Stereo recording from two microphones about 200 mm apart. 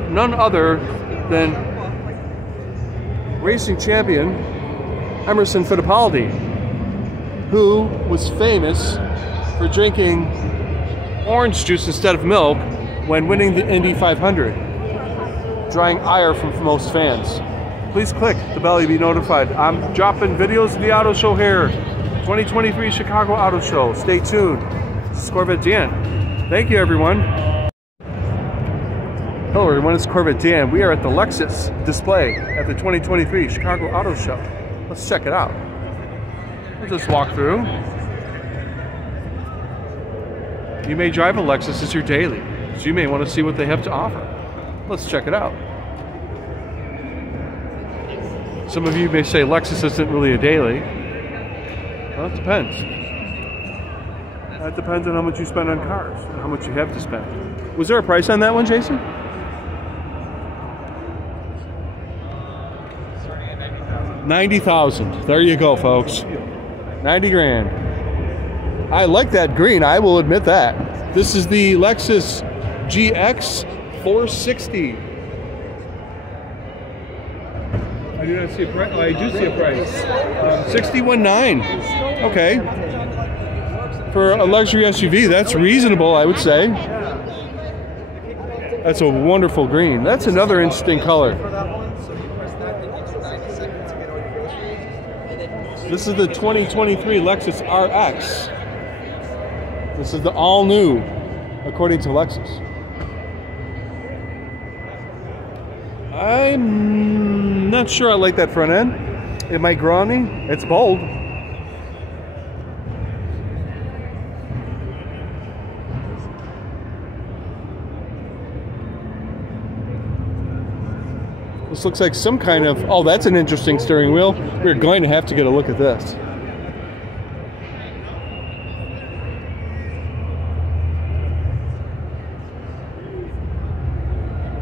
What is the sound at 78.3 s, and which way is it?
Speech, 65° left (ahead or behind).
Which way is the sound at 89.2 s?
30° left (ahead or behind).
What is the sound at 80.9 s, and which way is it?
Speech, 55° left (ahead or behind).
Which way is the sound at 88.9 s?
45° left (ahead or behind).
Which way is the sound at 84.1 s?
25° left (ahead or behind).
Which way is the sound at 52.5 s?
10° left (ahead or behind).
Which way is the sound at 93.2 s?
20° left (ahead or behind).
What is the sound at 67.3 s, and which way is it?
Speech, 25° left (ahead or behind).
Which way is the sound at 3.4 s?
15° right (ahead or behind).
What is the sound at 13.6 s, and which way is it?
Speech, 25° left (ahead or behind).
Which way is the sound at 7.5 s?
20° right (ahead or behind).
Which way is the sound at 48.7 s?
5° right (ahead or behind).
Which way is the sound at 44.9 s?
10° right (ahead or behind).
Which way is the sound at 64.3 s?
35° left (ahead or behind).